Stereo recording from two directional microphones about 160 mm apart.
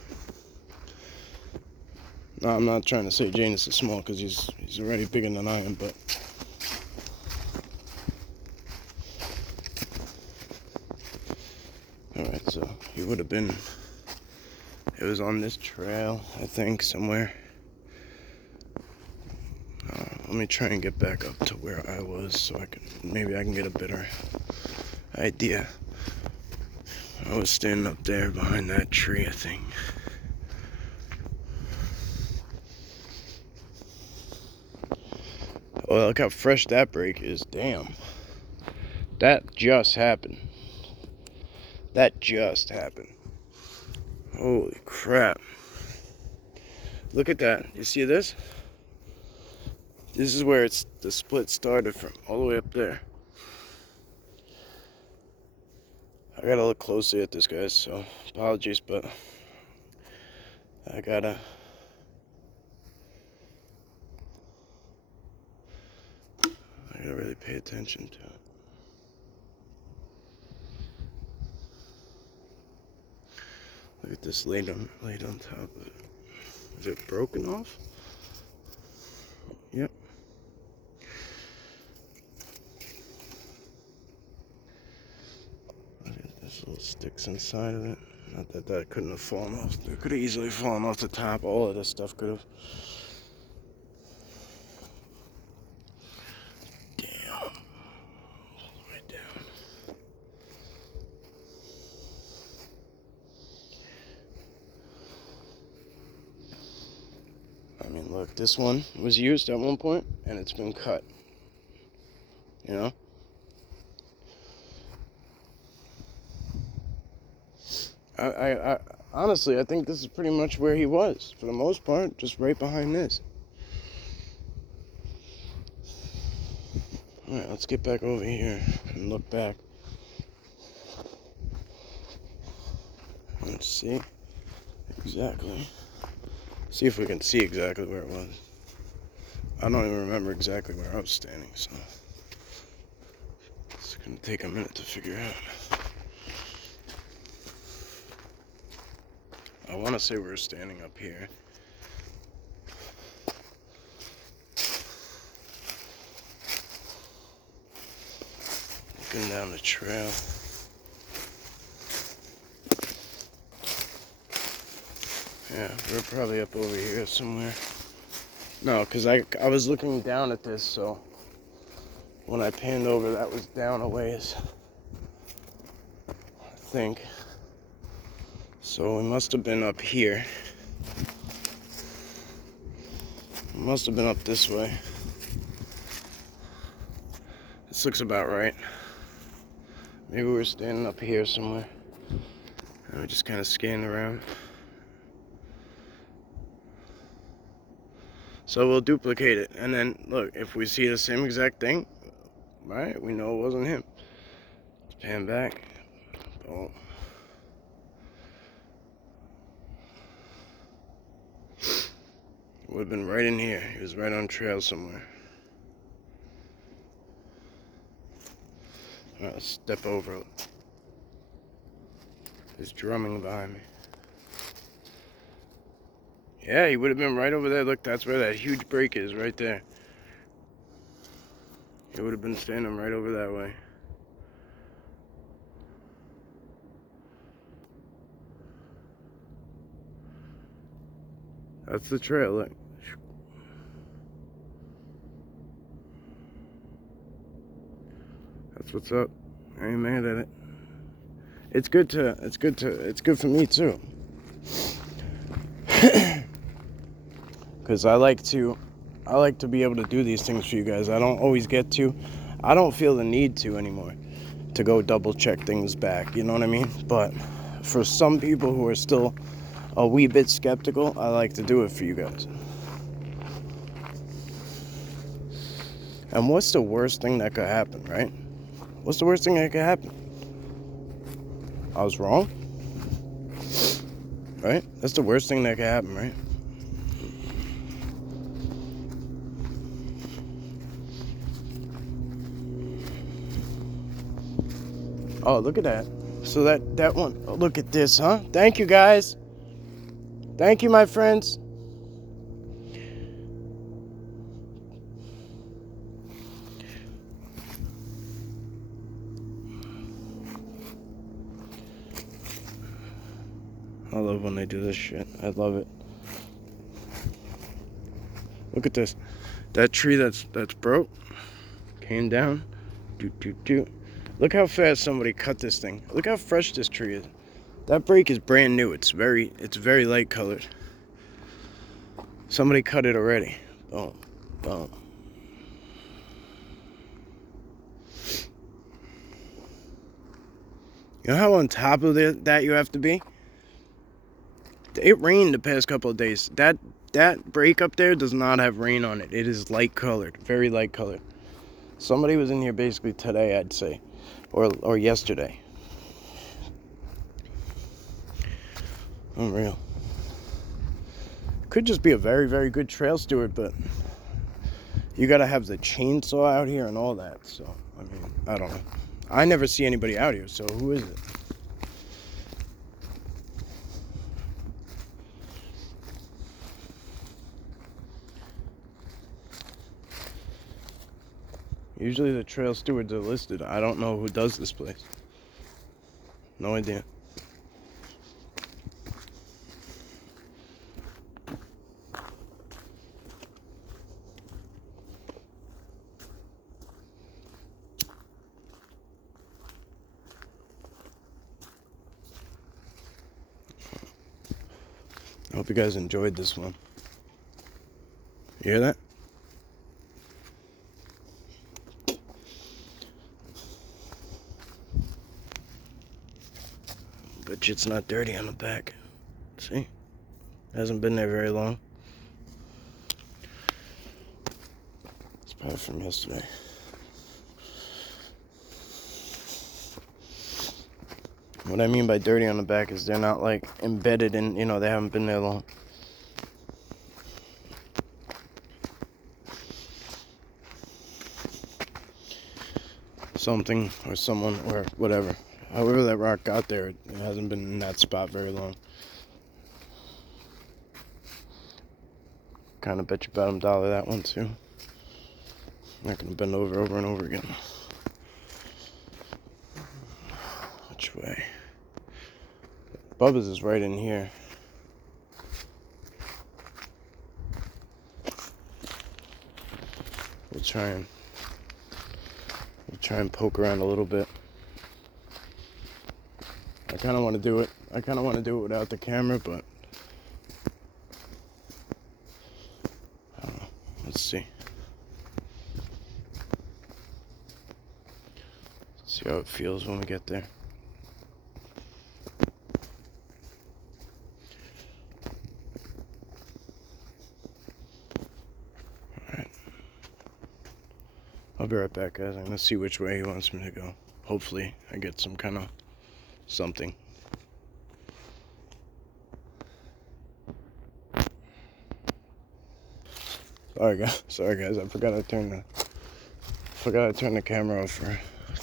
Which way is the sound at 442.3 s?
35° left (ahead or behind).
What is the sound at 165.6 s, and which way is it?
Speech, centre (ahead or behind).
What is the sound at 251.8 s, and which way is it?
Speech, 30° left (ahead or behind).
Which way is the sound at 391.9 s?
15° right (ahead or behind).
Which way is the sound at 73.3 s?
15° left (ahead or behind).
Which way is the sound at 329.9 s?
35° left (ahead or behind).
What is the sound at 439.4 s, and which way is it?
Walk, 40° left (ahead or behind).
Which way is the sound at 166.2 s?
20° left (ahead or behind).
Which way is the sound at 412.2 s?
40° left (ahead or behind).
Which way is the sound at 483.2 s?
30° left (ahead or behind).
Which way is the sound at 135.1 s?
35° left (ahead or behind).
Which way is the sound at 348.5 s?
5° right (ahead or behind).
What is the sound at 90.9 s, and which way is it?
Speech, 35° left (ahead or behind).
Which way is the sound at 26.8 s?
40° left (ahead or behind).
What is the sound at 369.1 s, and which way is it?
Speech, 20° left (ahead or behind).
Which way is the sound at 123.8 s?
20° left (ahead or behind).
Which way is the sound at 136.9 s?
20° left (ahead or behind).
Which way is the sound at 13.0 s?
20° left (ahead or behind).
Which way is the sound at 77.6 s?
15° left (ahead or behind).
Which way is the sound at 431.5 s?
35° left (ahead or behind).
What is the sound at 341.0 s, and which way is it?
Speech, 15° left (ahead or behind).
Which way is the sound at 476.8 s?
35° left (ahead or behind).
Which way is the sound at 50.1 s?
10° left (ahead or behind).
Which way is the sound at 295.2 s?
30° left (ahead or behind).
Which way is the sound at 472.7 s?
20° left (ahead or behind).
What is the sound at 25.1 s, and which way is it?
Speech, 30° left (ahead or behind).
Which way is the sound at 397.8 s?
90° right.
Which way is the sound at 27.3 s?
35° left (ahead or behind).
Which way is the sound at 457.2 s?
35° left (ahead or behind).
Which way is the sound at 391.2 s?
90° right.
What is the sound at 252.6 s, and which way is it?
Speech, 25° left (ahead or behind).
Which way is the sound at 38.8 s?
15° left (ahead or behind).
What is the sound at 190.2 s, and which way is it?
Speech, 5° right (ahead or behind).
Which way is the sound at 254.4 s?
20° left (ahead or behind).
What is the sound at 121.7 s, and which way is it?
Speech, 20° left (ahead or behind).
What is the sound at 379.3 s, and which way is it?
Walk, 5° right (ahead or behind).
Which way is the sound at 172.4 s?
10° right (ahead or behind).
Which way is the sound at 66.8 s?
25° left (ahead or behind).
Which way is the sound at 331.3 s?
30° left (ahead or behind).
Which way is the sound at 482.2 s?
30° left (ahead or behind).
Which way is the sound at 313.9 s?
Centre (ahead or behind).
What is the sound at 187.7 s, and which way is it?
Speech, 15° left (ahead or behind).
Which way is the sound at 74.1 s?
30° left (ahead or behind).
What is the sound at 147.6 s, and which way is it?
Vehicle, 25° left (ahead or behind).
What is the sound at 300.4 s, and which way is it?
Speech, 5° left (ahead or behind).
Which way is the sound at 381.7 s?
10° left (ahead or behind).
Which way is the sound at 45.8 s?
15° right (ahead or behind).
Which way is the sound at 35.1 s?
35° left (ahead or behind).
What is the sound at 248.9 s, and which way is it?
Speech, 5° left (ahead or behind).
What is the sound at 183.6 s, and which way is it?
Speech, 30° left (ahead or behind).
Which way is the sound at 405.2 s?
25° left (ahead or behind).